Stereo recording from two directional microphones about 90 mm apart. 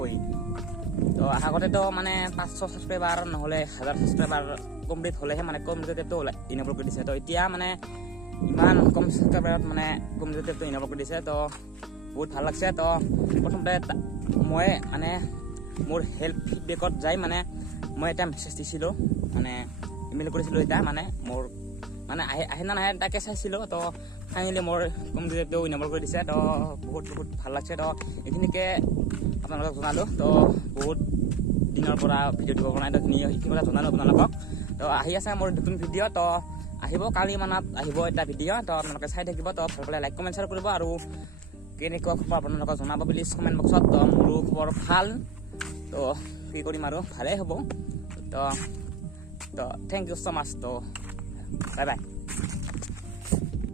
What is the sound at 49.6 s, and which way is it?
Speech, 35° left (ahead or behind).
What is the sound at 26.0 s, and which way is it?
Speech, 35° left (ahead or behind).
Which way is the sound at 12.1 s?
35° left (ahead or behind).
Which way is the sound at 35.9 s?
35° left (ahead or behind).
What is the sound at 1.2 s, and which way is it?
Speech, 45° left (ahead or behind).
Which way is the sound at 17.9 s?
35° left (ahead or behind).